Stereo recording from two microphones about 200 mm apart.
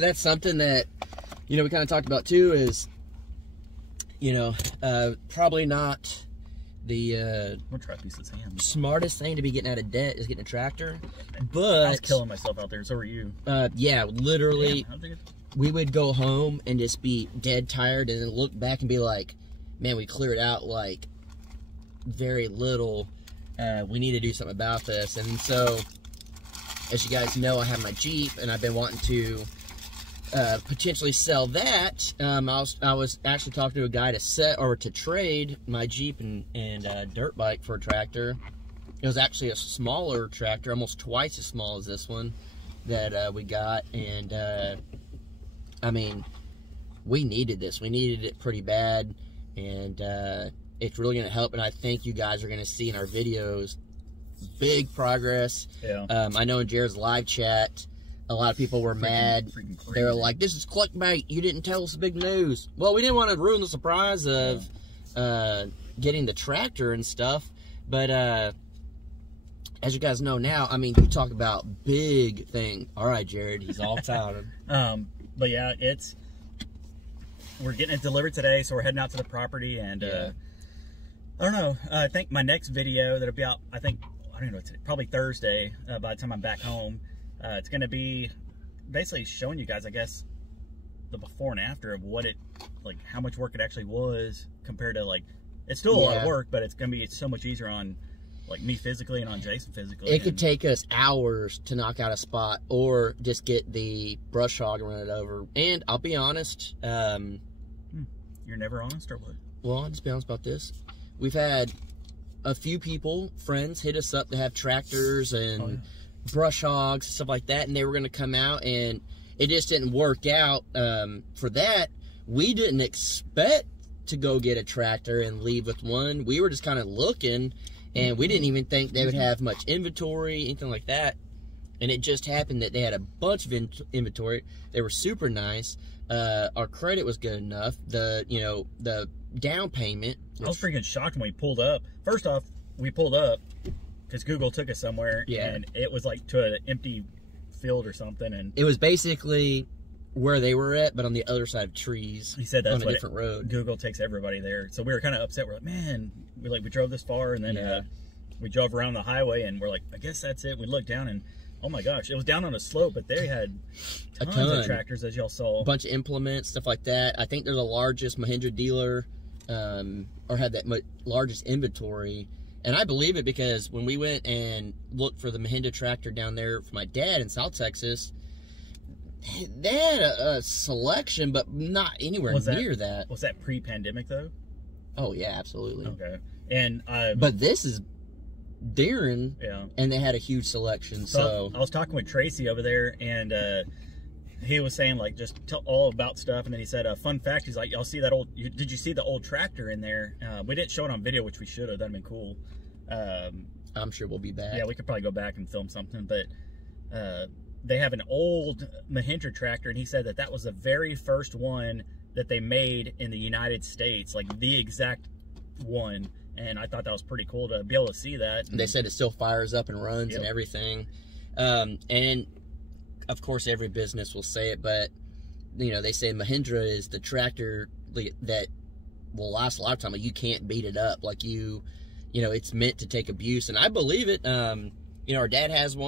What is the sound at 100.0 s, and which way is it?
Speech, 20° right (ahead or behind).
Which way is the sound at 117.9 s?
20° right (ahead or behind).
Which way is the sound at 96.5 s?
15° left (ahead or behind).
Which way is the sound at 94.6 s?
15° left (ahead or behind).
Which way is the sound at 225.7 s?
20° right (ahead or behind).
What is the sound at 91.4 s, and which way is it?
Speech, 15° left (ahead or behind).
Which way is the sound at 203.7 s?
20° right (ahead or behind).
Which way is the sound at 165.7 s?
20° right (ahead or behind).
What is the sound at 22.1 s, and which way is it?
Speech, 25° right (ahead or behind).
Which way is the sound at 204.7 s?
15° left (ahead or behind).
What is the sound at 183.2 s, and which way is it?
Speech, 15° left (ahead or behind).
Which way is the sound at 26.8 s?
25° right (ahead or behind).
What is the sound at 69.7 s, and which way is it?
Speech, 20° right (ahead or behind).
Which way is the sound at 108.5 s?
15° left (ahead or behind).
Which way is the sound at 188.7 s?
20° right (ahead or behind).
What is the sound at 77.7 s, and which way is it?
Speech, 15° left (ahead or behind).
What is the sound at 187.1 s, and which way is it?
Speech, 20° right (ahead or behind).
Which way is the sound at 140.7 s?
15° left (ahead or behind).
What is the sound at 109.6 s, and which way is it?
Speech, 25° right (ahead or behind).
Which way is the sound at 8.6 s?
25° right (ahead or behind).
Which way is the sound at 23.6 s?
50° right (ahead or behind).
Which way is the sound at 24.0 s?
25° right (ahead or behind).